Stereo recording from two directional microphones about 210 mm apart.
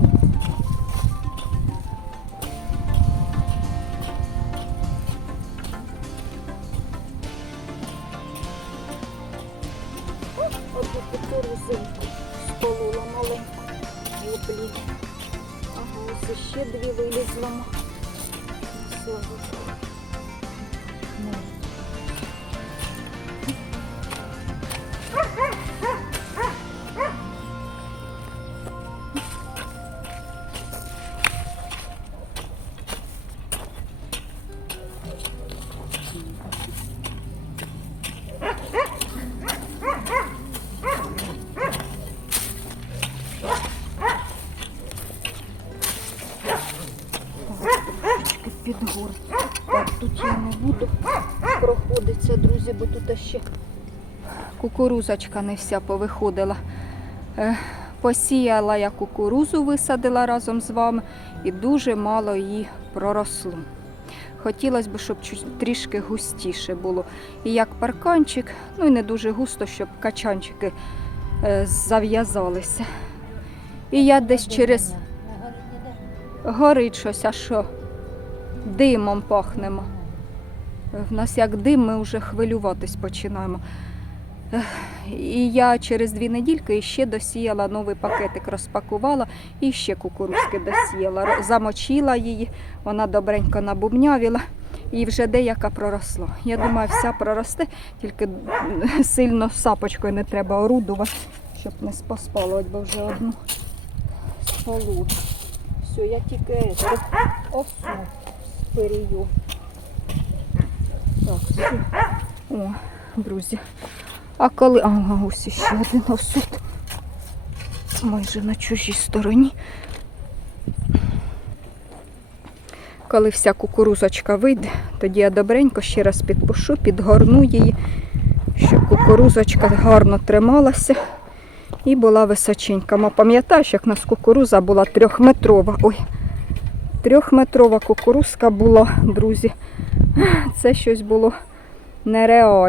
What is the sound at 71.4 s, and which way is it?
A woman's voice, centre (ahead or behind).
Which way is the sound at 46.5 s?
Centre (ahead or behind).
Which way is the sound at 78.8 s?
5° left (ahead or behind).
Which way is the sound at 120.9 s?
Centre (ahead or behind).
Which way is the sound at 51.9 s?
20° right (ahead or behind).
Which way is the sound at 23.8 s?
Centre (ahead or behind).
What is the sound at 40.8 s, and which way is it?
Bow-wow, centre (ahead or behind).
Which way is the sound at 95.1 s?
Centre (ahead or behind).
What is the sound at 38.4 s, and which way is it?
Livestock, 5° right (ahead or behind).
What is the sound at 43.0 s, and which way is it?
Dog, centre (ahead or behind).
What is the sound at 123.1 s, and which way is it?
Speech, 5° right (ahead or behind).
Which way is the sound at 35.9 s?
25° left (ahead or behind).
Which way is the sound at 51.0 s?
Centre (ahead or behind).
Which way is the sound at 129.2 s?
Centre (ahead or behind).